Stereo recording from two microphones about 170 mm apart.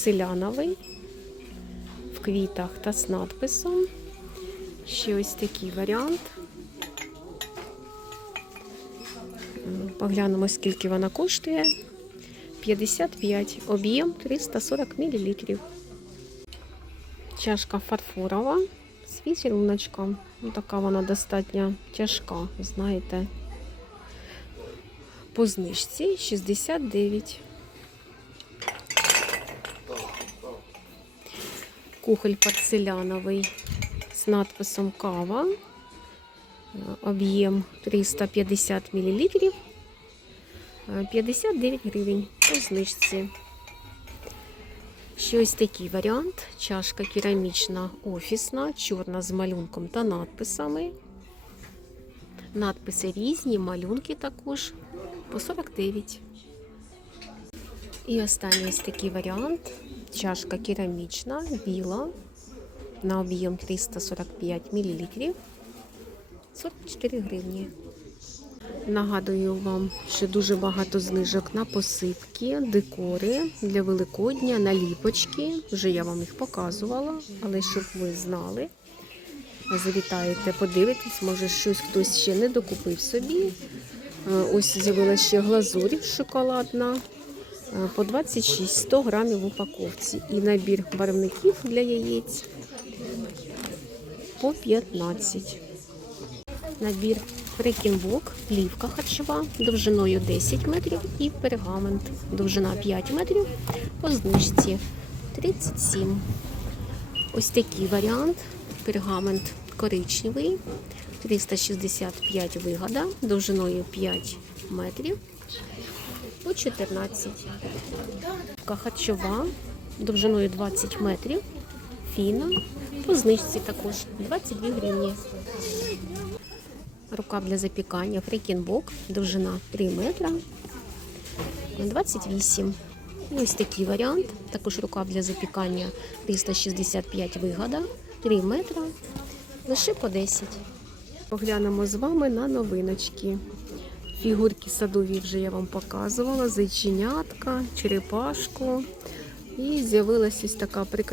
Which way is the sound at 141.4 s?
10° right (ahead or behind).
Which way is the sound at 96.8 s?
10° right (ahead or behind).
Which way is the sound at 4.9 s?
5° right (ahead or behind).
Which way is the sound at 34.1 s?
5° right (ahead or behind).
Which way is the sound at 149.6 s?
25° right (ahead or behind).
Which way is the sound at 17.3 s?
10° right (ahead or behind).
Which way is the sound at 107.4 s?
10° right (ahead or behind).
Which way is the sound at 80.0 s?
5° right (ahead or behind).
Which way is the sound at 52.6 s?
5° right (ahead or behind).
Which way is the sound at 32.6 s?
10° right (ahead or behind).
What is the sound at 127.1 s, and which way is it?
A woman's voice, 10° right (ahead or behind).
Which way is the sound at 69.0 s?
10° right (ahead or behind).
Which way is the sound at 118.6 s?
5° right (ahead or behind).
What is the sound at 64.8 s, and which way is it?
A woman's voice, 5° right (ahead or behind).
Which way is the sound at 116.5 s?
5° left (ahead or behind).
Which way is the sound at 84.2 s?
15° right (ahead or behind).